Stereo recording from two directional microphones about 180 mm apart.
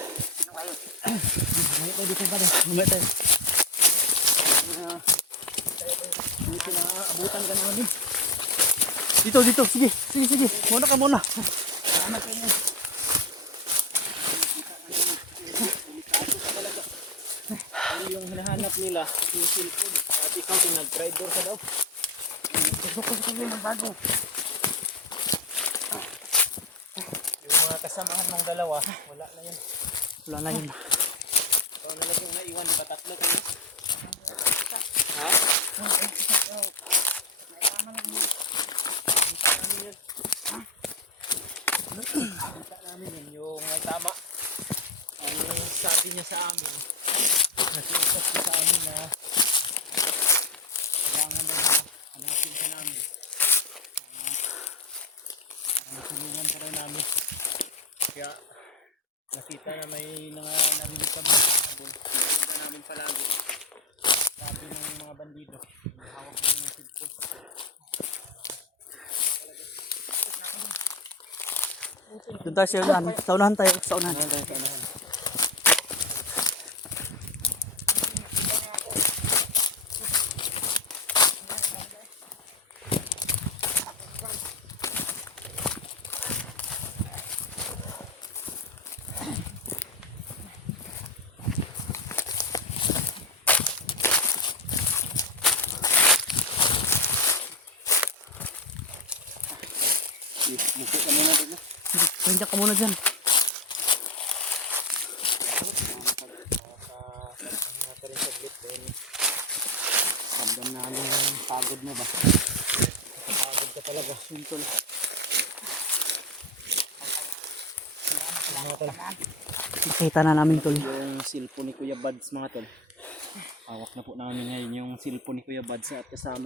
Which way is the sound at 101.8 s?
15° left (ahead or behind).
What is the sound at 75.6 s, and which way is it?
Walk, 5° left (ahead or behind).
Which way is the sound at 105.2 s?
30° left (ahead or behind).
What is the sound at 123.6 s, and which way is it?
Speech, 30° right (ahead or behind).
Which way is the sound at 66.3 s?
30° left (ahead or behind).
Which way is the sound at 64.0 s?
25° left (ahead or behind).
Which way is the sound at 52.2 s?
45° left (ahead or behind).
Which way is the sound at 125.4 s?
60° right (ahead or behind).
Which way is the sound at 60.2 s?
30° left (ahead or behind).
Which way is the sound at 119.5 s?
10° left (ahead or behind).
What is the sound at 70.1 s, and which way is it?
Crumpling, 10° left (ahead or behind).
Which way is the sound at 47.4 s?
25° left (ahead or behind).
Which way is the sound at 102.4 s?
10° left (ahead or behind).